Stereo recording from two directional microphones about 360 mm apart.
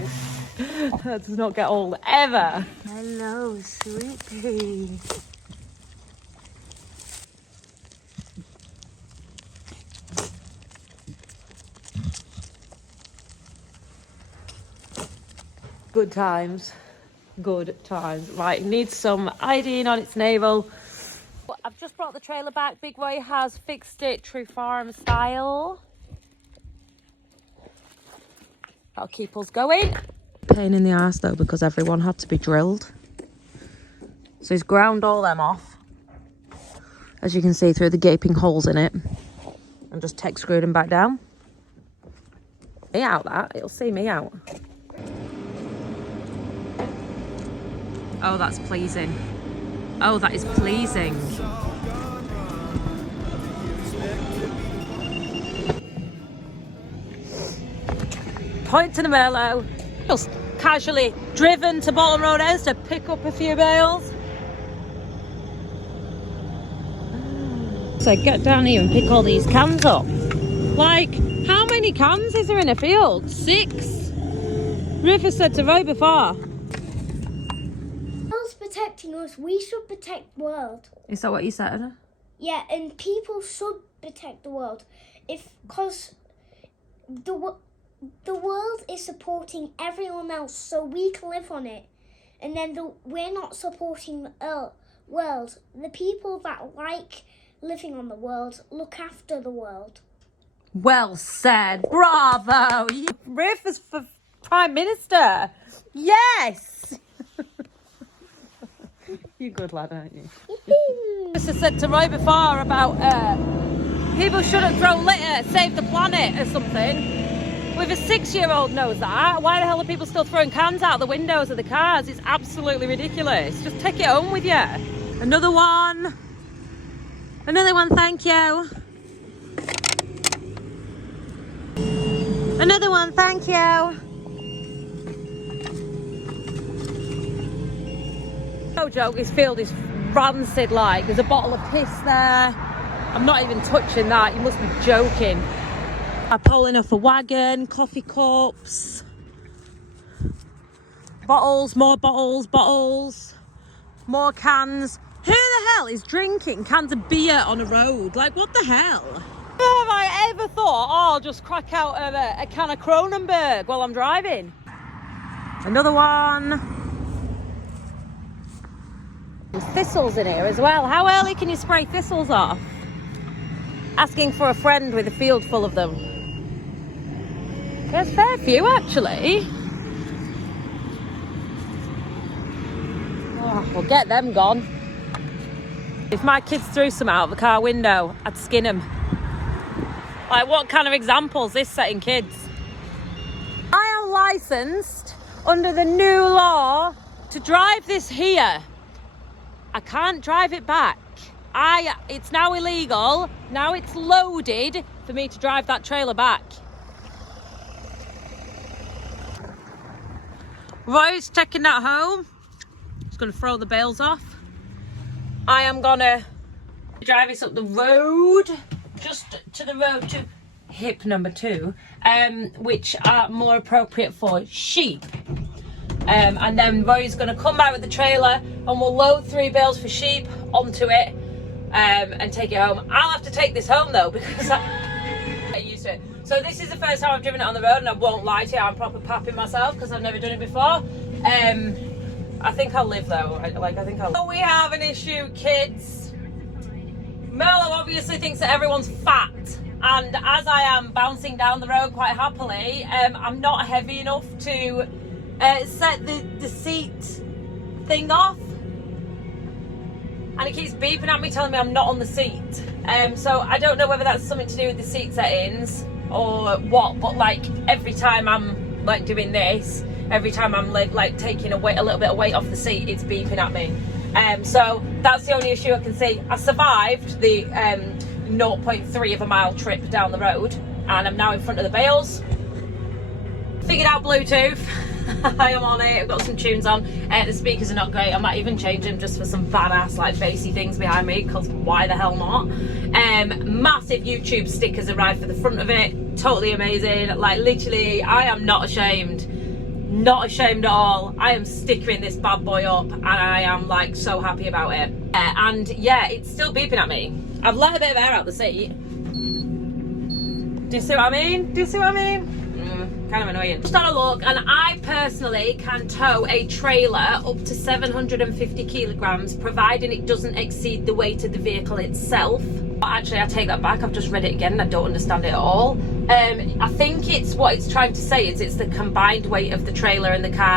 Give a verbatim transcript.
That does not get old ever. Hello, sweetie. Good times. Good times. Right, it needs some iodine on its navel. I've just brought the trailer back. Big Boy has fixed it True Farm style. That'll keep us going. Pain in the arse though, because everyone had to be drilled. So he's ground all them off, as you can see through the gaping holes in it, and just tech screwed them back down. Me out that, it'll see me out. Oh, that's pleasing. Oh, that is pleasing. Point to the Merlot. Just casually driven to Bolton Road Ends to pick up a few bales. So get down here and pick all these cans up. Like, how many cans is there in a field? Six? River said to row before. Protecting us, we should protect the world. Is that what you said? Yeah, and people should protect the world. If, because the, the world is supporting everyone else so we can live on it. And then the, we're not supporting the world. The people that like living on the world look after the world. Well said. Bravo. Riff is for Prime Minister. Yes. You're good lad, aren't you? Mister said to Roy before about uh, people shouldn't throw litter, save the planet or something. Well, if a six-year-old knows that, why the hell are people still throwing cans out the windows of the cars? It's absolutely ridiculous. Just take it home with you. Another one. Another one, thank you. Another one, thank you. No joke, his field is rancid like. There's a bottle of piss there. I'm not even touching that. You must be joking. I'm pulling off a wagon, coffee cups, bottles, more bottles, bottles, more cans. Who the hell is drinking cans of beer on a road? Like, what the hell? Have I ever thought, oh, I'll just crack out of a, a can of Kronenberg while I'm driving? Another one. There's thistles in here as well. How early can you spray thistles off? Asking for a friend with a field full of them. There's a fair few actually. Oh, we'll get them gone. If my kids threw some out of the car window, I'd skin them. Like, what kind of example is this setting kids? I am licensed under the new law to drive this here. I can't drive it back. I, it's now illegal. Now it's loaded for me to drive that trailer back. Roy's taking that home. He's going to throw the bales off. I am going to drive this up the road, just to the road to hip number two, um, which are more appropriate for sheep. Um, and then Roy's going to come back with the trailer and we'll load three bales for sheep onto it um, and take it home. I'll have to take this home though because I get used to it. So this is the first time I've driven it on the road, and I won't lie to you, I'm proper papping myself because I've never done it before. Um, I think I'll live though. I, like I think I'll. Oh, we have an issue, kids. Merlo obviously thinks that everyone's fat, and as I am bouncing down the road quite happily, um, I'm not heavy enough to uh, set the, the seat thing off, and it keeps beeping at me telling me I'm not on the seat. Um, so I don't know whether that's something to do with the seat settings or what, but like every time I'm like doing this, every time I'm like, like taking a, weight, a little bit of weight off the seat, it's beeping at me. Um, so that's the only issue I can see. I survived the um, zero point three of a mile trip down the road, and I'm now in front of the bales. Figured out Bluetooth. I am on it. I've got some tunes on. Uh, the speakers are not great. I might even change them just for some badass like bassy things behind me, because why the hell not? Um, massive YouTube stickers arrived for the front of it. Totally amazing. Like literally, I am not ashamed. Not ashamed at all. I am stickering this bad boy up, and I am like so happy about it. Uh, and yeah, it's still beeping at me. I've let a bit of air out the seat. Do you see what I mean? Do you see what I mean? Mm, kind of annoying. Just had a look, and I personally can tow a trailer up to seven hundred fifty kilograms, providing it doesn't exceed the weight of the vehicle itself. But actually, I take that back. I've just read it again and I don't understand it at all. Um, I think it's what it's trying to say is it's the combined weight of the trailer and the car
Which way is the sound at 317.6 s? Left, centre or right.
Centre.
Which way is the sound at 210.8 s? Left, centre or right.
Centre.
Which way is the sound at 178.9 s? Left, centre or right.
Centre.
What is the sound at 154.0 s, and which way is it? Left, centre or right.
Speech, centre.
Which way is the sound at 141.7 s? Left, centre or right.
Centre.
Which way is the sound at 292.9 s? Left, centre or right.
Centre.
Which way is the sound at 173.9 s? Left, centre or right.
Centre.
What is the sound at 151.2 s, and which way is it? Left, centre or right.
Speech, centre.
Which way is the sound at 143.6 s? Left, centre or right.
Centre.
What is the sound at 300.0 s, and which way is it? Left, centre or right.
A woman's voice, centre.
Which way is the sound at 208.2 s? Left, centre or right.
Right.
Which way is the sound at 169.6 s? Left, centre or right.
Centre.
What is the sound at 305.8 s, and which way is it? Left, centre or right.
A woman's voice, centre.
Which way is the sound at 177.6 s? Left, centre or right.
Right.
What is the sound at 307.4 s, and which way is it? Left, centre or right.
Speech, right.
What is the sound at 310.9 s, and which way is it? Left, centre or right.
A woman's voice, centre.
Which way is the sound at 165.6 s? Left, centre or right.
Centre.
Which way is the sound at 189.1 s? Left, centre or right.
Centre.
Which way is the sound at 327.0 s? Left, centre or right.
Centre.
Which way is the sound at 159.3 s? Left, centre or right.
Centre.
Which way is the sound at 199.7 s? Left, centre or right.
Centre.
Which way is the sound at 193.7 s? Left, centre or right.
Centre.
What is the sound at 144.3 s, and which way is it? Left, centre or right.
Speech, right.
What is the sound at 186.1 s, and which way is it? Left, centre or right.
Speech, centre.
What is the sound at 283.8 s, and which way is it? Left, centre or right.
A woman's voice, centre.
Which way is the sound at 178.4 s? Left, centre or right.
Centre.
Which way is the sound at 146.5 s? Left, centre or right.
Centre.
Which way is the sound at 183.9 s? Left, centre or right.
Centre.